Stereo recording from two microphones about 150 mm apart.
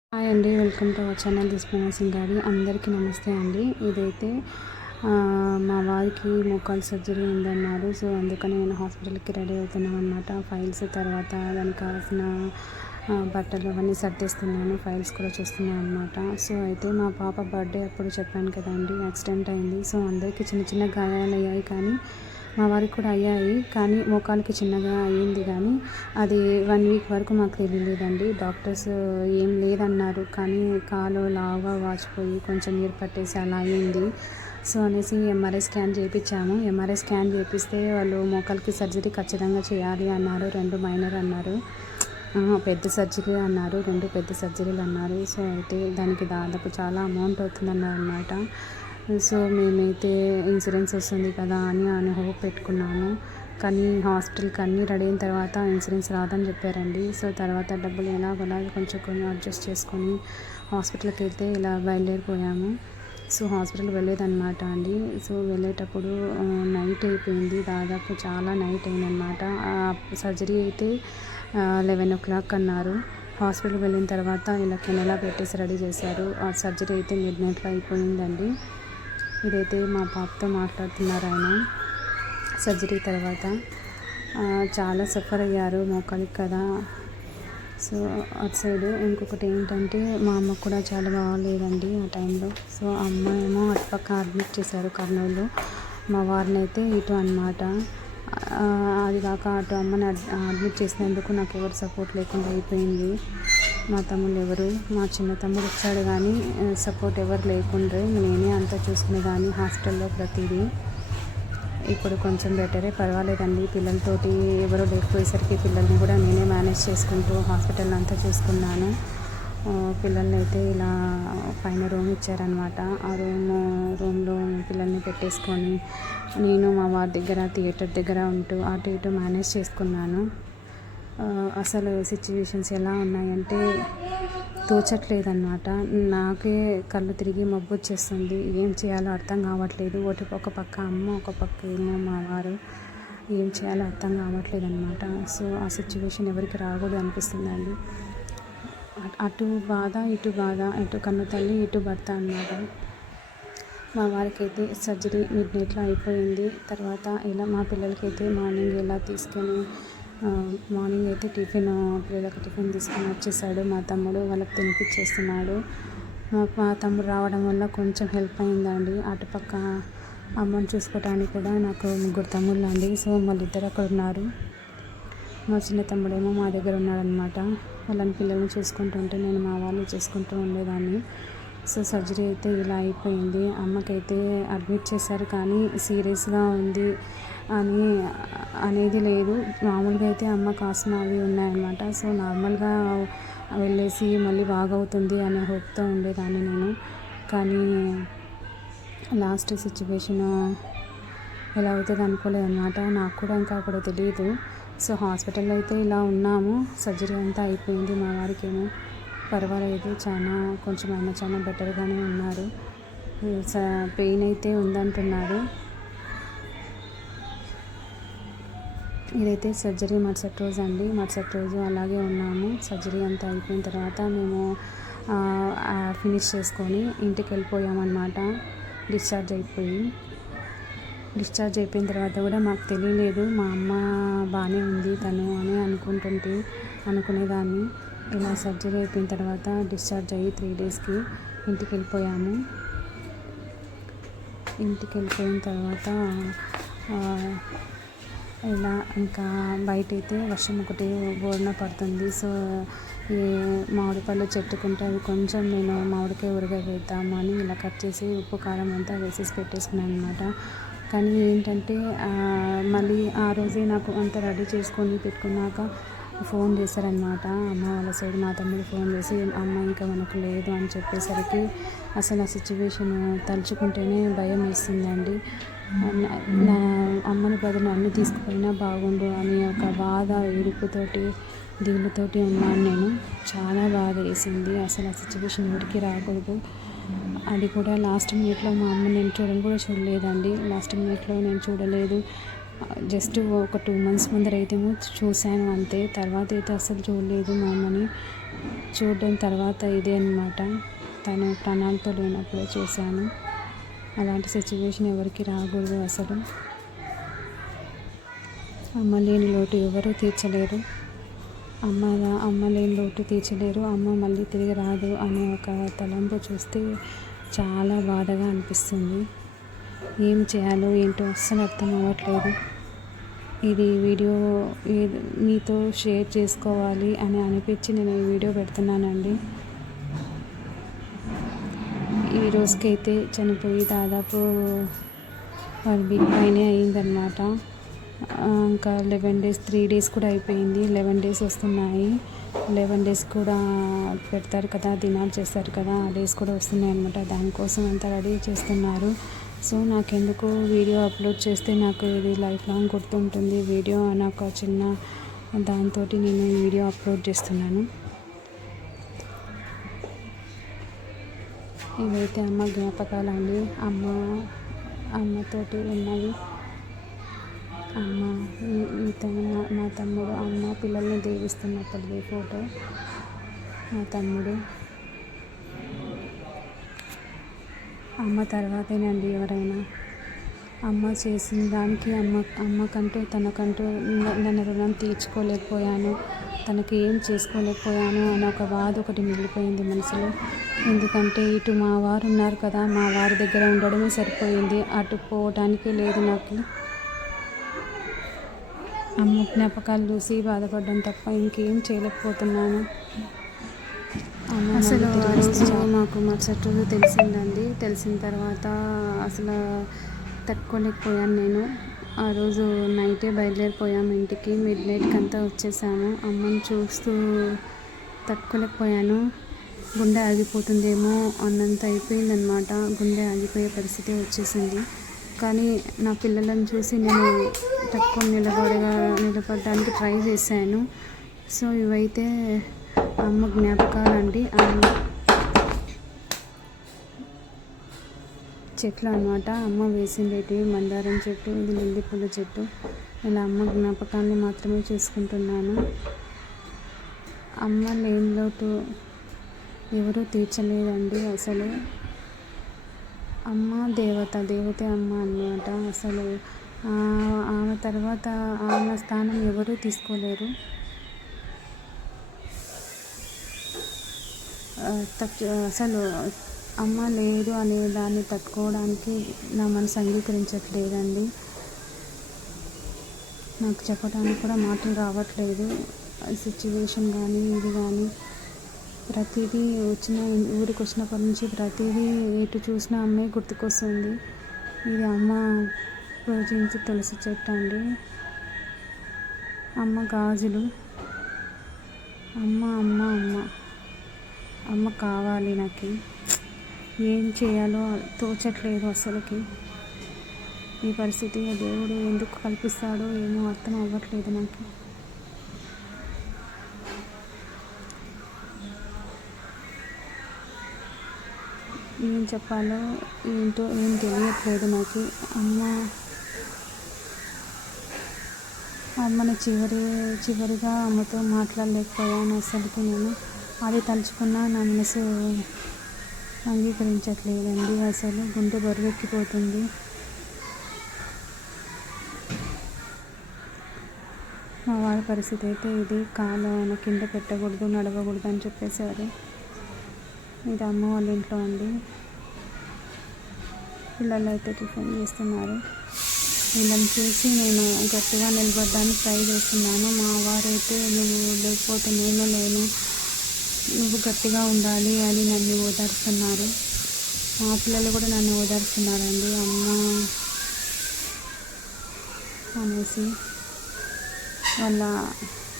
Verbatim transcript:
Hi అండి, welcome to our channel this Singadi. అందరికీ నమస్తే అండి. ఇదైతే మా వారికి మోకాలు సర్జరీ ఉందన్నారు. సో అందుకని నేను హాస్పిటల్కి రెడీ అవుతున్నాను అన్నమాట. ఫైల్స్ తర్వాత దానికి కావాల్సిన బట్టలు అవన్నీ సర్దేస్తున్నాను, ఫైల్స్ కూడా చూస్తున్నాను అనమాట. సో అయితే మా పాప బర్త్డే అప్పుడు చెప్పాను కదండి, యాక్సిడెంట్ అయింది. సో అందరికీ చిన్న చిన్న గాయాలు అయ్యాయి, కానీ మా వారికి కూడా అయ్యాయి. కానీ మోకాలకి చిన్నగా అయ్యింది, కానీ అది వన్ వీక్ వరకు మాకు తెలియలేదండి. డాక్టర్స్ ఏం లేదన్నారు, కానీ కాలు లావుగా వాచిపోయి కొంచెం నీరు పట్టేసి అలా అయ్యింది. సో అనేసి ఎంఆర్ఐ స్కాన్ చేయించాము. ఎంఆర్ఐ స్కాన్ చేపిస్తే వాళ్ళు మోకాలకి సర్జరీ ఖచ్చితంగా చేయాలి అన్నారు. రెండు మైనర్ అన్నారు, పెద్ద సర్జరీ అన్నారు, రెండు పెద్ద సర్జరీలు అన్నారు. సో అయితే దానికి దాదాపు చాలా అమౌంట్ అవుతుందన్నారు అన్నమాట. సో మేమైతే ఇన్సూరెన్స్ వస్తుంది కదా అని అని హోప్ పెట్టుకున్నాము, కానీ హాస్పిటల్కి అన్నీ రెడీ అయిన తర్వాత ఇన్సూరెన్స్ రాదని చెప్పారండి. సో తర్వాత డబ్బులు ఎలాగోలా కొంచెం కొంచెం అడ్జస్ట్ చేసుకొని హాస్పిటల్కి వెళ్తే ఇలా బయలుదేరిపోయాము. సో హాస్పిటల్కి వెళ్ళేదన్నమాట అండి. సో వెళ్ళేటప్పుడు నైట్ అయిపోయింది, దాదాపు చాలా నైట్ అయిందన్నమాట. సర్జరీ అయితే లెవెన్ ఓ క్లాక్ అన్నారు. హాస్పిటల్కి వెళ్ళిన తర్వాత ఇలా కెనలా పెట్టేసి రెడీ చేశారు. ఆ సర్జరీ అయితే మిడ్ నైట్లో అయిపోయిందండి. ఇదైతే మా పాపతో మాట్లాడుతున్నారు ఆయన. సర్జరీ తర్వాత చాలా సఫర్ అయ్యారు మోకాలికి కదా. సో అటు సైడ్ ఇంకొకటి ఏంటంటే మా అమ్మ కూడా చాలా బాగాలేదండి ఆ టైంలో. సో అమ్మ ఏమో అటుపక్క అడ్మిట్ చేశారు కర్నూలు, మా వారిని అయితే ఇటు అన్నమాట. అది కాక అటు అమ్మని అడ్మిట్ చేసినందుకు నాకు ఎవరు సపోర్ట్ లేకుండా అయిపోయింది. మా తమ్ముళ్ళు ఎవరు, మా చిన్న తమ్ముడు వచ్చాడు, కానీ సపోర్ట్ ఎవరు లేకుండ్రే. నేనే అంతా చూసుకునేదాన్ని హాస్టల్లో ప్రతిదీ. ఇప్పుడు కొంచెం బెటరే, పర్వాలేదండి. పిల్లలతోటి ఎవరో లేకపోయేసరికి పిల్లల్ని కూడా నేనే మేనేజ్ చేసుకుంటూ హాస్పిటల్ అంతా చూసుకున్నాను. పిల్లల్ని అయితే ఇలా పైన రూమ్ ఇచ్చారనమాట. ఆ రూమ్ రూమ్లో పిల్లల్ని పెట్టేసుకొని నేను మా వారి దగ్గర థియేటర్ దగ్గర ఉంటూ అటు ఇటు మేనేజ్ చేసుకున్నాను. అసలు సిచ్యువేషన్స్ ఎలా ఉన్నాయంటే తోచట్లేదన్నమాట. నాకే కళ్ళు తిరిగి మబ్బు వచ్చేస్తుంది, ఏం చేయాలో అర్థం కావట్లేదు. ఒకటి ఒక పక్క అమ్మ, ఒక పక్క ఏమో మా వారు, ఏం చేయాలో అర్థం కావట్లేదు అనమాట. సో ఆ సిచ్యువేషన్ ఎవరికి రాకూడదు అనిపిస్తుందండి. అటు బాధ ఇటు బాధ, ఇటు కన్ను తల్లి ఇటు భర్త అన్నమాట. మా వారికి అయితే సర్జరీ మిడ్ నైట్లో అయిపోయింది. తర్వాత ఇలా మా పిల్లలకైతే మార్నింగ్ ఇలా తీసుకొని మార్నింగ్ అయితే టిఫిన్ పిల్లలకి టిఫిన్ తీసుకొని వచ్చేసాడు మా తమ్ముడు, వాళ్ళకి తినిపించేస్తున్నాడు. మా తమ్ముడు రావడం వల్ల కొంచెం హెల్ప్ అయిందండి. అటుపక్క అమ్మని చూసుకోవడానికి కూడా నాకు ముగ్గురు తమ్ముళ్ళు అండి. సో వాళ్ళిద్దరు అక్కడ ఉన్నారు. మా చిన్న తమ్ముడేమో మా దగ్గర ఉన్నాడనమాట. వాళ్ళని పిల్లల్ని చూసుకుంటుంటే నేను మా వాళ్ళు చూసుకుంటూ ఉండేదాన్ని. సో సర్జరీ అయితే ఇలా అయిపోయింది. అమ్మకైతే అడ్మిట్ చేశారు, కానీ సీరియస్గా ఉంది అని అనేది లేదు. మామూలుగా అయితే అమ్మకు ఆస్మా అవి ఉన్నాయన్నమాట. సో నార్మల్గా వెళ్ళేసి మళ్ళీ బాగవుతుంది అనే హోప్తో ఉండేదాన్ని నేను. కానీ లాస్ట్ సిచ్యువేషన్ ఎలా అవుతుంది అనుకోలేదు అనమాట. నాకు కూడా ఇంకా అక్కడ తెలియదు. సో హాస్పిటల్లో అయితే ఇలా ఉన్నాము. సర్జరీ అంతా అయిపోయింది. మా వారికి ఏమో పర్వాలేదు, చాలా కొంచెం అయినా చాలా బెటర్గానే ఉన్నారు. పెయిన్ అయితే ఉందంటున్నారు. ఇదైతే సర్జరీ మరుసటి రోజు అండి. మరుసటి రోజు అలాగే ఉన్నాము. సర్జరీ అంతా అయిపోయిన తర్వాత మేము ఫినిష్ చేసుకొని ఇంటికి వెళ్ళిపోయామన్నమాట. డిశ్చార్జ్ అయిపోయి డిశ్చార్జ్ అయిపోయిన తర్వాత కూడా మాకు తెలియలేదు. మా అమ్మ బాగానే ఉంది తను అని అనుకుంటుంటే అనుకునేదాన్ని. ఇలా సర్జరీ అయిపోయిన తర్వాత డిశ్చార్జ్ అయ్యి త్రీ డేస్కి ఇంటికి వెళ్ళిపోయాము. ఇంటికి వెళ్ళిపోయిన తర్వాత ఇలా ఇంకా బయట అయితే వర్షం ఒకటి బోర్న పడుతుంది. సో ఈ మామిడి పళ్ళు చెట్టుకుంటే అవి కొంచెం నేను మామిడికాయ ఊరగాయ వేద్దాము అని ఇలా కట్ చేసి ఉప్పు కారం అంతా వేసేసి పెట్టేసుకున్నాను అనమాట. కానీ ఏంటంటే మళ్ళీ ఆ రోజే నాకు అంతా రెడీ చేసుకొని పెట్టుకున్నాక ఫోన్ చేశారనమాట. అమ్మ వాళ్ళ సైడ్ మా తమ్ముడు ఫోన్ చేసి అమ్మ ఇంకా మనకు లేదు అని చెప్పేసరికి అసలు ఆ సిచ్యువేషన్ తలుచుకుంటేనే భయం వేస్తుందండి. నా అమ్మని బదులు అన్ని తీసుకుపోయినా బాగుండు అని ఒక బాధ, ఏడుపుతోటి దిగులుతోటి ఉన్నాను నేను. చాలా బాధ వేసింది. అసలు ఆ సిచ్యువేషన్ ఎవరికి రాకూడదు. అది కూడా లాస్ట్ మినిట్లో మా అమ్మ నేను చూడని కూడా చూడలేదండి. లాస్ట్ మినిట్లో నేను చూడలేదు. జస్ట్ ఒక టూ మంత్స్ ముందర అయితే చూశాను అంతే. తర్వాత అయితే అసలు చూడలేదు మా అమ్మని. చూడడం తర్వాత ఇదే అన్నమాట, తను ప్రాణాలతో లేనప్పుడే చూశాను. అలాంటి సిచ్యువేషన్ ఎవరికి రాకూడదు అసలు. అమ్మ లేని లోటు ఎవరు తీర్చలేరు. అమ్మ అమ్మ లేని లోటు తీర్చలేరు. అమ్మ మళ్ళీ తిరిగి రాదు అనే ఒక తలంపు చూస్తే చాలా బాధగా అనిపిస్తుంది. ఏం చేయాలో ఏంటో అస్సలు అర్థం అవ్వట్లేదు. ఇది వీడియో మీతో షేర్ చేసుకోవాలి అని అనిపించి నేను ఈ వీడియో పెడుతున్నానండి. ఈ రోజుకైతే చనిపోయి దాదాపు వన్ వీక్ పైనే అయిందనమాట. ఇంకా లెవెన్ డేస్ త్రీ డేస్ కూడా అయిపోయింది. లెవెన్ డేస్ వస్తున్నాయి. లెవెన్ డేస్ కూడా పెడతారు కదా, దినాలు చేస్తారు కదా, ఆ డేస్ కూడా వస్తున్నాయి అనమాట. దానికోసం అంతా రెడీ చేస్తున్నారు. సో నాకెందుకో వీడియో అప్లోడ్ చేస్తే నాకు ఇది లైఫ్ లాంగ్ గుర్తుంటుంది వీడియో అని ఒక చిన్న దాంతో నేను వీడియో అప్లోడ్ చేస్తున్నాను. ఇవైతే అమ్మ జ్ఞాపకాలు అండి. అమ్మ అమ్మతోటి ఉన్నవి. అమ్మ మా తమ్ముడు అమ్మ పిల్లల్ని దీవిస్తున్నప్పటిది ఫోటో. మా తమ్ముడు అమ్మ తర్వాతేనండి ఎవరైనా. అమ్మ చేసిన దానికి అమ్మ అమ్మకంటూ తనకంటూ నన్ను రుణం తీర్చుకోలేకపోయాను, తనకి ఏం చేసుకోలేకపోయాను అని ఒక బాధ ఒకటి మిగిలిపోయింది మనసులో. ఎందుకంటే ఇటు మా వారు ఉన్నారు కదా, మా వారి దగ్గర ఉండడమే సరిపోయింది, అటు పోవటానికి లేదు నాకు. అమ్మ జ్ఞాపకాలు చూసి బాధపడడం తప్ప ఇంకేం చేయలేకపోతున్నాను. అసలు ఆ రోజు మాకు మరుసటి రోజు తెలిసిందండి. తెలిసిన తర్వాత అసలు తట్టుకోలేకపోయాను నేను. ఆ రోజు నైటే బయలుదేరిపోయాము ఇంటికి. మిడ్ నైట్కి అంతా వచ్చేసాము. అమ్మని చూస్తూ తట్టుకోలేకపోయాను. గుండె ఆగిపోతుందేమో అన్నంత అయిపోయిందనమాట. గుండె ఆగిపోయే పరిస్థితి వచ్చేసింది. కానీ నా పిల్లలను చూసి నేను తక్కువ నిలబడగా నిలబడడానికి ట్రై చేశాను. సో ఇవైతే అమ్మ జ్ఞాపకాలండి. అమ్మ చెట్లు అనమాట, అమ్మ వేసిండేటివి మందారం చెట్టు, ఇది లిల్లీ పూల చెట్టు. ఇలా అమ్మ జ్ఞాపకాన్ని మాత్రమే చూసుకుంటున్నాను. అమ్మ లేని లోటు ఎవరూ తీర్చలేదండి అసలు. అమ్మ దేవత, దేవతే అమ్మ అన్నమాట. అసలు ఆమె తర్వాత ఆమె స్థానం ఎవరూ తీసుకోలేరు. అసలు అమ్మ లేదు అనే దాన్ని తట్టుకోవడానికి నా మనసు అంగీకరించట్లేదండి. నాకు చెప్పడానికి కూడా మాటలు రావట్లేదు. సిచ్యువేషన్ కానీ ఇది కానీ ప్రతిదీ వచ్చిన ఊరికి వచ్చినప్పటి నుంచి ప్రతిదీ ఎటు చూసినా అమ్మే గుర్తుకొస్తుంది. ఇది అమ్మ పూజించి తులసి చెట్టు అండి. అమ్మ గాజులు. అమ్మ అమ్మ అమ్మ అమ్మ కావాలి నాకు. ఏం చేయాలో తోచట్లేదు అసలుకి. ఈ పరిస్థితి దేవుడు ఎందుకు కల్పిస్తాడో ఏమో అర్థం అవ్వట్లేదు నాకు. ఏం చెప్పాలో ఏంటో ఏం తెలియట్లేదు నాకు. అమ్మ అమ్మని చివరి చివరిగా అమ్మతో మాట్లాడలేకపోయాను అసలుకి నేను. అది తలుచుకున్నా నా మనసు అంగీకరించట్లేదండి. అసలు గుండె బరువెక్కిపోతుంది. మా వారి పరిస్థితి అయితే ఇది. కాలు ఆయన కింద పెట్టకూడదు, నడవకూడదు అని చెప్పేశారు. ఇది అమ్మ వాళ్ళ ఇంట్లో అండి. పిల్లలు అయితే టిఫిన్ చేస్తున్నారు. వీళ్ళని చూసి నేను గట్టిగా నిలబడడానికి ట్రై చేస్తున్నాను. మా వారైతే నువ్వు లేకపోతే నేను లేను, నువ్వు గట్టిగా ఉండాలి అని నన్ను ఓదారుస్తున్నారు. మా పిల్లలు కూడా నన్ను ఓదారుస్తున్నారండి అమ్మ అనేసి. వాళ్ళ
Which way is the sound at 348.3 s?
35° left (ahead or behind).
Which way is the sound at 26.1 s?
20° left (ahead or behind).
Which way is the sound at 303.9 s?
35° left (ahead or behind).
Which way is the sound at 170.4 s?
15° left (ahead or behind).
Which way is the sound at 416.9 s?
30° left (ahead or behind).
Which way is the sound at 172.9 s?
30° left (ahead or behind).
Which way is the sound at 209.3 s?
20° left (ahead or behind).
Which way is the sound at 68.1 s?
20° left (ahead or behind).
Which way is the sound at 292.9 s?
40° left (ahead or behind).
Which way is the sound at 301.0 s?
35° left (ahead or behind).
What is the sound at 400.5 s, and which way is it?
A woman's voice, 30° left (ahead or behind).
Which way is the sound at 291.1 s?
30° left (ahead or behind).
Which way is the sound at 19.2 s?
20° left (ahead or behind).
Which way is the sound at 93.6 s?
25° left (ahead or behind).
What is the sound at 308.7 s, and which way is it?
A woman's voice, 35° left (ahead or behind).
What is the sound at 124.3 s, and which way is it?
A woman's voice, 20° left (ahead or behind).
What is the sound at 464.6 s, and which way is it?
Speech, 20° left (ahead or behind).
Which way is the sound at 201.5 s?
20° left (ahead or behind).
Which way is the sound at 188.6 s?
20° left (ahead or behind).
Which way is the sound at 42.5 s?
20° left (ahead or behind).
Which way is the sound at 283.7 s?
35° left (ahead or behind).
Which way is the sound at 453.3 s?
20° left (ahead or behind).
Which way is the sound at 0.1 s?
30° left (ahead or behind).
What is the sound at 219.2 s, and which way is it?
A woman's voice, 20° left (ahead or behind).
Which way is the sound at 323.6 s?
40° left (ahead or behind).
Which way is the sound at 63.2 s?
20° left (ahead or behind).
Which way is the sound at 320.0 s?
45° left (ahead or behind).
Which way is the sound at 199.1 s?
25° left (ahead or behind).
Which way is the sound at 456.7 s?
15° left (ahead or behind).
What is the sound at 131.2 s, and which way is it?
Speech, 15° left (ahead or behind).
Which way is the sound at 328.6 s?
35° left (ahead or behind).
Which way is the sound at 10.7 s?
25° left (ahead or behind).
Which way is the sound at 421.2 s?
25° left (ahead or behind).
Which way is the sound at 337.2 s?
40° left (ahead or behind).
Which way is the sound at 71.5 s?
20° left (ahead or behind).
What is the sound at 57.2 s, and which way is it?
Speech, 20° left (ahead or behind).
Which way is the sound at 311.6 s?
40° left (ahead or behind).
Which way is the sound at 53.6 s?
20° left (ahead or behind).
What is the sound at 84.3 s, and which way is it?
A woman's voice, 15° left (ahead or behind).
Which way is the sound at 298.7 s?
35° left (ahead or behind).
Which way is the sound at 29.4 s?
20° left (ahead or behind).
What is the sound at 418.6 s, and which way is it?
A woman's voice, 25° left (ahead or behind).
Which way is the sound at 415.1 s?
25° left (ahead or behind).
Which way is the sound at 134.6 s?
20° left (ahead or behind).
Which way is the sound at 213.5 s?
20° left (ahead or behind).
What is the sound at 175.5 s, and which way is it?
A woman's voice, 20° left (ahead or behind).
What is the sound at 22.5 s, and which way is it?
Speech, 25° left (ahead or behind).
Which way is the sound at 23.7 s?
25° left (ahead or behind).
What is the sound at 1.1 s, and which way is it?
Speech, 30° left (ahead or behind).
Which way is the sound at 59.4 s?
20° left (ahead or behind).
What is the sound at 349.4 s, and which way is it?
Speech, 40° left (ahead or behind).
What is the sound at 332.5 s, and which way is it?
Speech, 40° left (ahead or behind).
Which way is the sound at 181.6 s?
20° left (ahead or behind).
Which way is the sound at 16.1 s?
20° left (ahead or behind).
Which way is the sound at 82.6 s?
15° left (ahead or behind).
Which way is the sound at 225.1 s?
15° left (ahead or behind).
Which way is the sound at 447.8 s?
20° left (ahead or behind).